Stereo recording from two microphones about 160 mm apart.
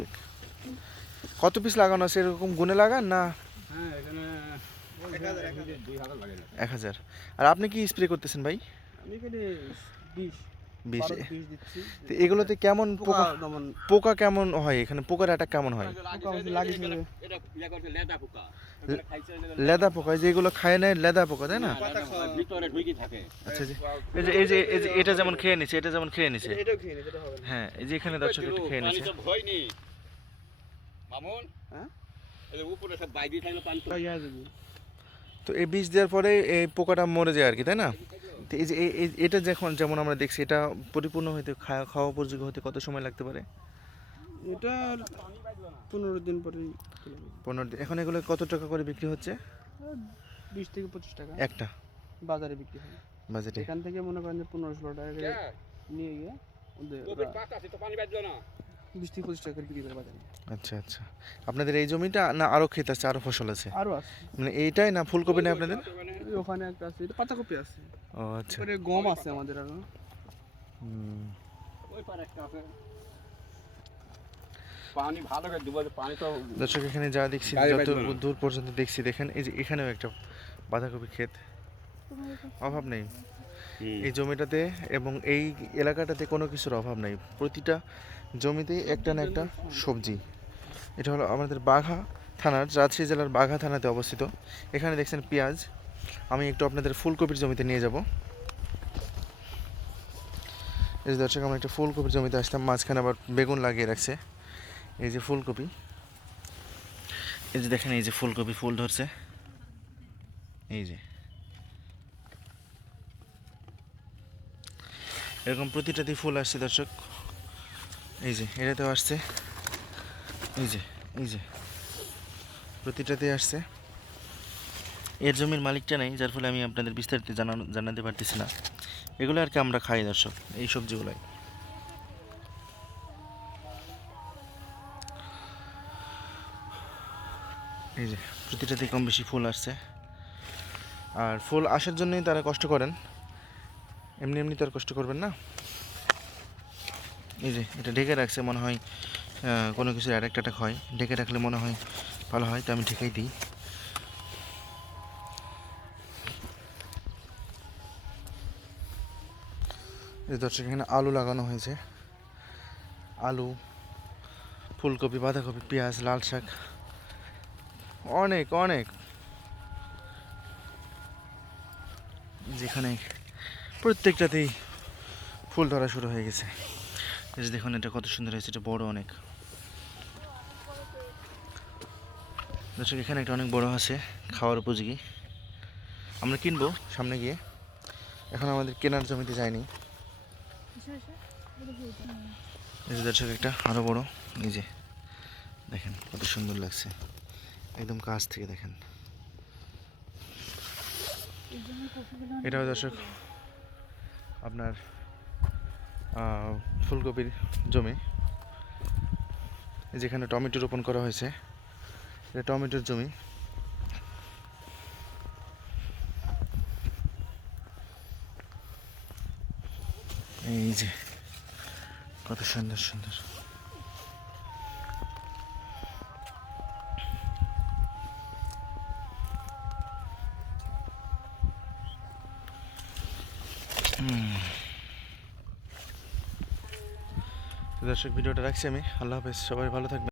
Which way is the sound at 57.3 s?
90° right.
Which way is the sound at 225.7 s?
20° right (ahead or behind).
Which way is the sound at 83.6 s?
5° right (ahead or behind).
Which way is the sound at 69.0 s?
45° right (ahead or behind).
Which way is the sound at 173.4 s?
5° right (ahead or behind).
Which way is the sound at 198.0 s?
25° left (ahead or behind).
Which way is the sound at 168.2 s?
10° right (ahead or behind).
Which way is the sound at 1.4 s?
10° right (ahead or behind).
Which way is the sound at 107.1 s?
5° right (ahead or behind).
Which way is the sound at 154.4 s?
10° right (ahead or behind).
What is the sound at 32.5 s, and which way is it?
Speech, 90° right.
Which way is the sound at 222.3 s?
15° right (ahead or behind).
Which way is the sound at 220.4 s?
25° right (ahead or behind).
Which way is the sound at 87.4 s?
5° right (ahead or behind).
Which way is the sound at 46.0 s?
40° left (ahead or behind).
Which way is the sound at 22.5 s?
35° right (ahead or behind).